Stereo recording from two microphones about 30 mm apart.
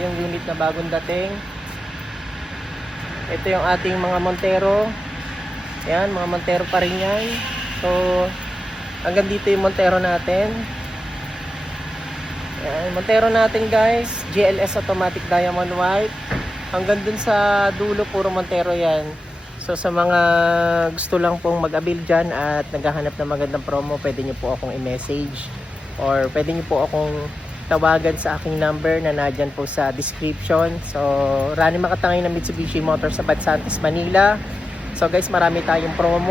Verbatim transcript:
Yung unit na bagong dating. Ito yung ating mga Montero. Yan, mga Montero pa rin yan. So, hanggang dito yung Montero natin. Yan, Montero natin guys. G L S automatic diamond white. Hanggang dun sa dulo, puro Montero yan. So, sa mga gusto lang pong mag-avail dyan at naghahanap ng magandang promo, pwede nyo po akong i-message. Or pwede nyo po akong tawagan sa aking number na nadyan po sa description. So, Rani Makatangay ng Mitsubishi Motors sa Batsantes, Manila. So guys, marami tayong promo.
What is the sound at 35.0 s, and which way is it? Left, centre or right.
Speech, right.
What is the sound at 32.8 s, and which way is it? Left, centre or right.
Speech, centre.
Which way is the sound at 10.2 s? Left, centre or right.
Right.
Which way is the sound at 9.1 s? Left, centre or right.
Right.